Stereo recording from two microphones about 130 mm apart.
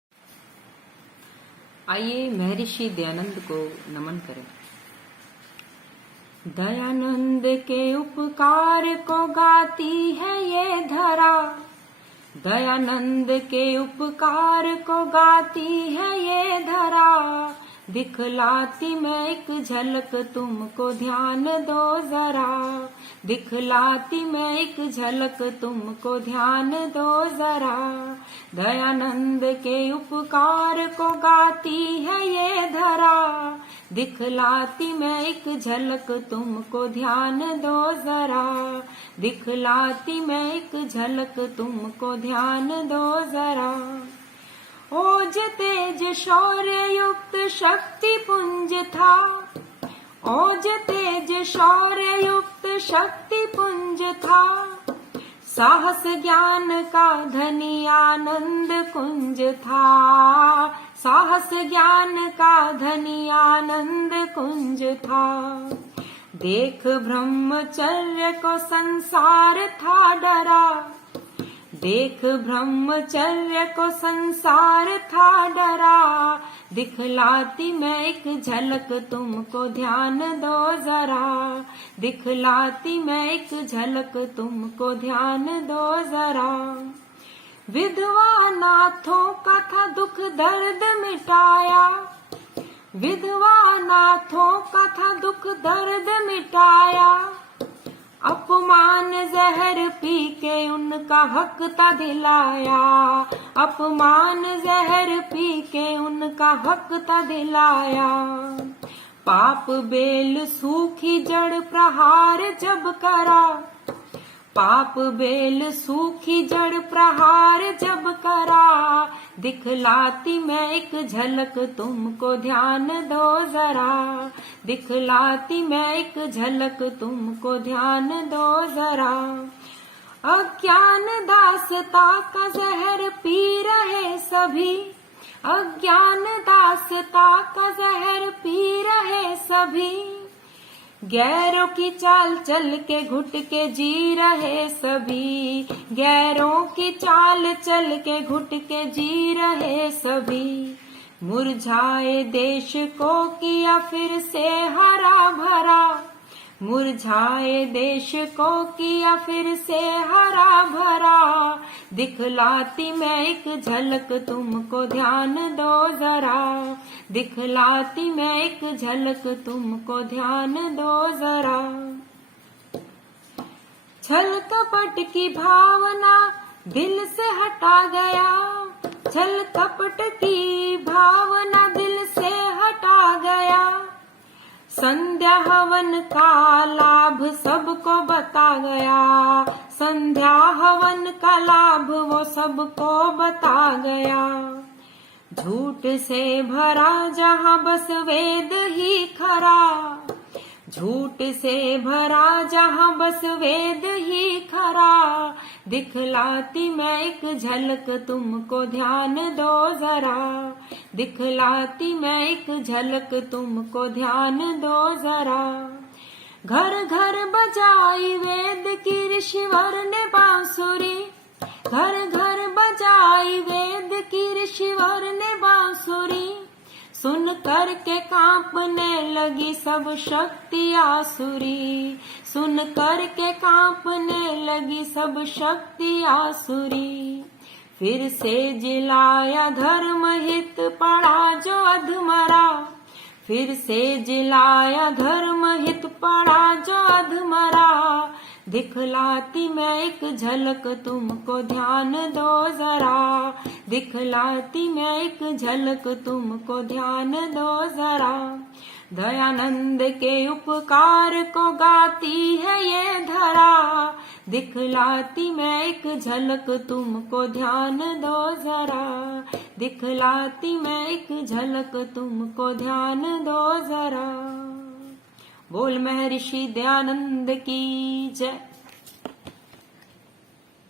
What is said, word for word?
आइए महर्षि दयानंद को नमन करें। दयानंद के उपकार को गाती है ये धरा, दयानंद के उपकार को गाती है ये धरा, दिखलाती मैं एक झलक तुमको ध्यान दो जरा, दिखलाती मैं एक झलक तुमको ध्यान दो जरा। दयानंद के उपकार को गाती है ये धरा, दिखलाती मैं एक झलक तुमको ध्यान दो जरा, दिखलाती मैं एक झलक तुमको ध्यान दो जरा। ओज तेज शौर्य युक्त शक्ति पुंज था, ओज तेज शौर्य युक्त शक्ति पुंज था, साहस ज्ञान का धनी आनंद कुंज था, साहस ज्ञान का धनी आनंद कुंज था। देख ब्रह्मचर्य को संसार था डरा, देख ब्रह्मचर्य को संसार था डरा, दिखलाती मैं एक झलक तुमको ध्यान दो जरा, दिखलाती मैं एक झलक तुमको ध्यान दो जरा। विधवा नाथों का था दुख दर्द मिटाया, विधवा नाथों का था दुख दर्द मिटाया, अपमान जहर पी के उनका हक था दिलाया, अपमान जहर पी के उनका हक था दिलाया। पाप बेल सूखी जड़ प्रहार जब करा, पाप बेल सूखी जड़ प्रहार जब करा, दिखलाती मैं एक झलक तुमको ध्यान दो जरा, दिखलाती मैं एक झलक तुमको ध्यान दो जरा। अज्ञान दासता का जहर पी रहे सभी, अज्ञान दासता का जहर पी रहे सभी, गैरों की चाल चल के घुट के जी रहे सभी, गैरों की चाल चल के घुट के जी रहे सभी। मुरझाए देश को किया फिर से हरा भरा, मुरझाए देश को किया फिर से हरा भरा, दिखलाती मैं एक झलक तुमको ध्यान दो जरा, दिखलाती मैं एक झलक तुमको ध्यान दो जरा। छल कपट की भावना दिल से हटा गया, छल कपट की भावना दिल से हटा गया, संध्या हवन का लाभ सबको बता गया, संध्या हवन का लाभ वो सबको बता गया। झूठ से भरा जहाँ बस वेद ही खरा, झूठ से भरा जहाँ बस वेद ही खरा, दिखलाती मैं एक झलक तुमको ध्यान दो जरा, दिखलाती मैं एक झलक तुमको ध्यान दो जरा। घर घर बजाई वेद की ऋषिवर ने बांसुरी, घर घर बजाई वेद की ऋषिवर ने बांसुरी, सुन कर के कांपने लगी सब शक्ति आसुरी, सुन कर के कांपने लगी सब शक्ति आसुरी। फिर से जिलाया धर्म हित पड़ा जो अधमरा, फिर से जिलाया धर्म हित पड़ा जो अधमरा, दिखलाती मैं एक झलक तुमको ध्यान दो जरा, दिखलाती मैं एक झलक तुमको ध्यान दो जरा। दयानंद के उपकार को गाती है ये धरा, दिखलाती मैं एक झलक तुमको ध्यान दो जरा, दिखलाती मैं एक झलक तुमको ध्यान दो जरा। बोल महर्षि दयानंद की जय।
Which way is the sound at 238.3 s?
35° left (ahead or behind).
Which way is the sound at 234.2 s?
30° left (ahead or behind).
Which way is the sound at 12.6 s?
35° left (ahead or behind).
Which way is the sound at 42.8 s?
35° left (ahead or behind).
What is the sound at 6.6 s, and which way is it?
Music, 35° left (ahead or behind).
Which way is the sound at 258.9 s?
35° left (ahead or behind).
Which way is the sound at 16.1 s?
35° left (ahead or behind).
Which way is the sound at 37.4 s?
10° left (ahead or behind).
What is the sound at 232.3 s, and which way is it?
Music, 35° left (ahead or behind).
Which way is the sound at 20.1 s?
15° left (ahead or behind).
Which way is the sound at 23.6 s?
35° left (ahead or behind).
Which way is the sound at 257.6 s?
30° left (ahead or behind).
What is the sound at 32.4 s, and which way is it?
Music, 35° left (ahead or behind).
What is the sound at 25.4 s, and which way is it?
Speech, 10° left (ahead or behind).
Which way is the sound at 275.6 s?
30° left (ahead or behind).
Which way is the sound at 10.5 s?
35° left (ahead or behind).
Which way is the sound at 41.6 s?
10° left (ahead or behind).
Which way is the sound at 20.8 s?
30° left (ahead or behind).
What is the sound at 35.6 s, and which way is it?
Music, 35° left (ahead or behind).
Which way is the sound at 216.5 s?
35° left (ahead or behind).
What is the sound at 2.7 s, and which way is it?
Speech, 30° left (ahead or behind).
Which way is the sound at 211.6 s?
75° left (ahead or behind).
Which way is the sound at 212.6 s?
35° left (ahead or behind).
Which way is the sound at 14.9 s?
10° left (ahead or behind).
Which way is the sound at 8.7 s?
35° left (ahead or behind).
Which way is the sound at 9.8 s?
10° left (ahead or behind).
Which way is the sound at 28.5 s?
30° left (ahead or behind).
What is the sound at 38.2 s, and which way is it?
Music, 35° left (ahead or behind).